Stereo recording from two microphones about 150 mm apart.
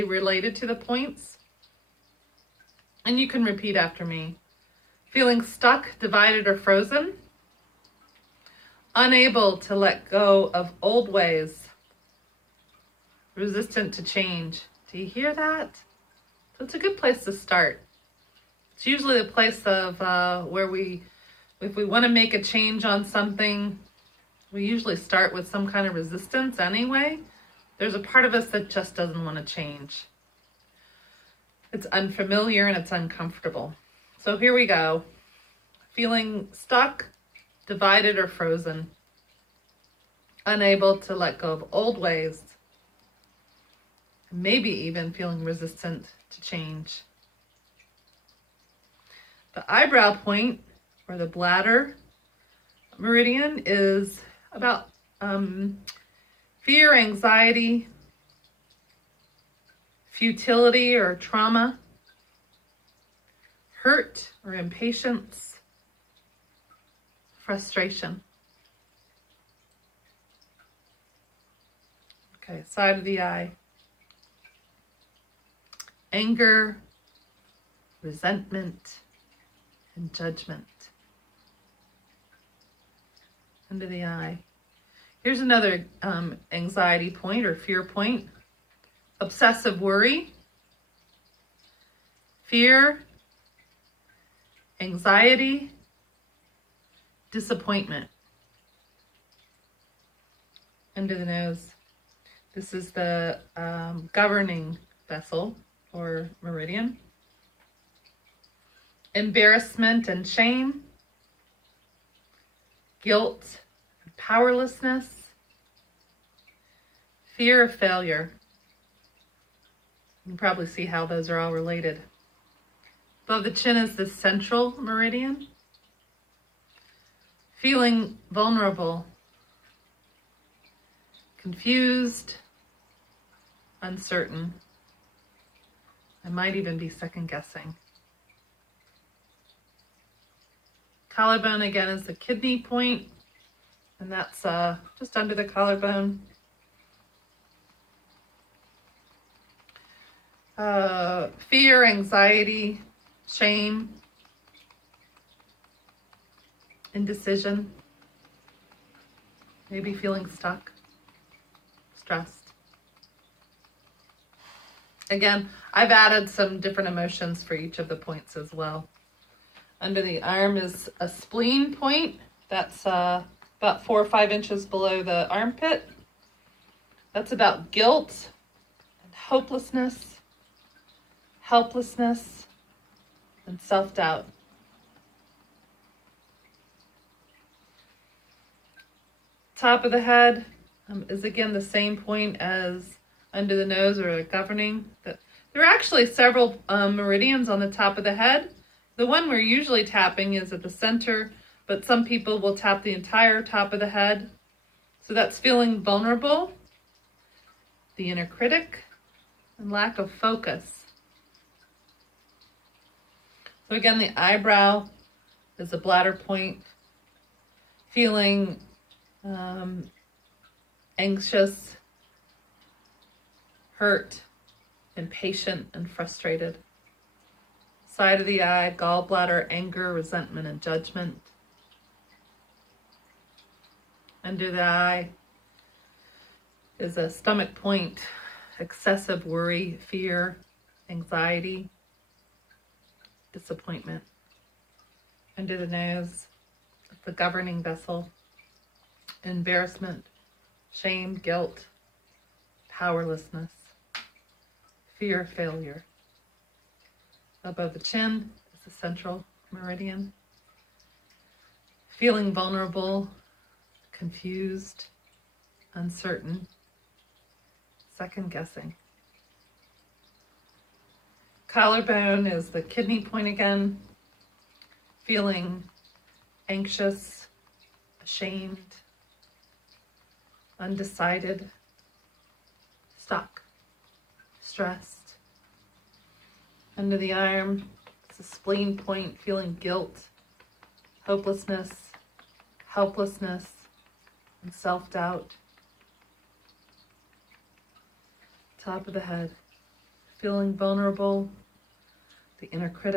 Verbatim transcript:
related to the points. And you can repeat after me. Feeling stuck, divided, or frozen. Unable to let go of old ways. Resistant to change. Do you hear that? So it's a good place to start. It's usually a place of uh, where we, if we want to make a change on something, we usually start with some kind of resistance anyway. There's a part of us that just doesn't want to change. It's unfamiliar and it's uncomfortable. So here we go. Feeling stuck, divided, or frozen. Unable to let go of old ways. Maybe even feeling resistant to change. The eyebrow point, or the bladder meridian, is about um, fear, anxiety, futility or trauma, hurt or impatience, frustration. Okay, side of the eye. Anger, resentment, and judgment. Under the eye. Here's another um, anxiety point or fear point. Obsessive worry, fear, anxiety, disappointment. Under the nose. This is the um, governing vessel or meridian. Embarrassment and shame, guilt and powerlessness, fear of failure. You can probably see how those are all related. Above the chin is the central meridian. Feeling vulnerable, confused, uncertain. I might even be second guessing. Collarbone again is the kidney point, and that's uh, just under the collarbone. Uh, fear, anxiety, shame, indecision, maybe feeling stuck, stressed. Again, I've added some different emotions for each of the points as well. Under the arm is a spleen point. That's uh, about four or five inches below the armpit. That's about guilt and hopelessness, helplessness, and self-doubt. Top of the head um, is again the same point as under the nose, or governing. The, there are actually several um, meridians on the top of the head. The one we're usually tapping is at the center, but some people will tap the entire top of the head. So that's feeling vulnerable, the inner critic, and lack of focus. So again, the eyebrow is a bladder point, feeling um, anxious, hurt, impatient, and frustrated. Side of the eye, gallbladder, anger, resentment, and judgment. Under the eye is a stomach point, excessive worry, fear, anxiety, disappointment. Under the nose, the governing vessel, embarrassment, shame, guilt, powerlessness, fear of failure. Above the chin is the central meridian. Feeling vulnerable, confused, uncertain, second guessing. Collarbone is the kidney point again. Feeling anxious, ashamed, undecided, stuck, stressed. Under the arm, it's a spleen point, feeling guilt, hopelessness, helplessness, and self-doubt. Top of the head, feeling vulnerable, the inner critic.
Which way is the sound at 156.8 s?
15° left (ahead or behind).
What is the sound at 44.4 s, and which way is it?
Speech, 15° left (ahead or behind).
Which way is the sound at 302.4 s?
20° left (ahead or behind).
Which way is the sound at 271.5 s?
15° left (ahead or behind).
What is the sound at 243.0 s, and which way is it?
Speech, 15° left (ahead or behind).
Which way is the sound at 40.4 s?
15° left (ahead or behind).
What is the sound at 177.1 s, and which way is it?
Speech, 5° left (ahead or behind).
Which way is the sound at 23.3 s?
10° left (ahead or behind).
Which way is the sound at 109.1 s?
10° left (ahead or behind).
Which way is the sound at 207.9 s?
15° left (ahead or behind).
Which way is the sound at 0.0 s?
10° left (ahead or behind).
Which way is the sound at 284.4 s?
15° left (ahead or behind).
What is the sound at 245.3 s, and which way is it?
Speech, 15° left (ahead or behind).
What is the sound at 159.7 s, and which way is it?
Speech, 15° left (ahead or behind).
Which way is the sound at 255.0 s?
20° left (ahead or behind).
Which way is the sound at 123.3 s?
10° left (ahead or behind).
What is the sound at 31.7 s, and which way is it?
Speech, 15° left (ahead or behind).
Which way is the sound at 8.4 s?
10° left (ahead or behind).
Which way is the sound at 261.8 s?
15° left (ahead or behind).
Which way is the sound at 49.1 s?
15° left (ahead or behind).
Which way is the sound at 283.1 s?
15° left (ahead or behind).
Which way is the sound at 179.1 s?
10° left (ahead or behind).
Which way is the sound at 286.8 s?
20° left (ahead or behind).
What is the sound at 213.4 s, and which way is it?
Speech, 15° left (ahead or behind).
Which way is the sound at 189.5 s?
15° left (ahead or behind).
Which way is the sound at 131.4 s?
10° left (ahead or behind).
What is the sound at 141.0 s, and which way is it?
Speech, 15° left (ahead or behind).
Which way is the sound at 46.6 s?
15° left (ahead or behind).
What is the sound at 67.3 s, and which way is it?
Speech, 10° left (ahead or behind).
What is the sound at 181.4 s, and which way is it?
A woman's voice, 5° left (ahead or behind).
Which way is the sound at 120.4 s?
10° left (ahead or behind).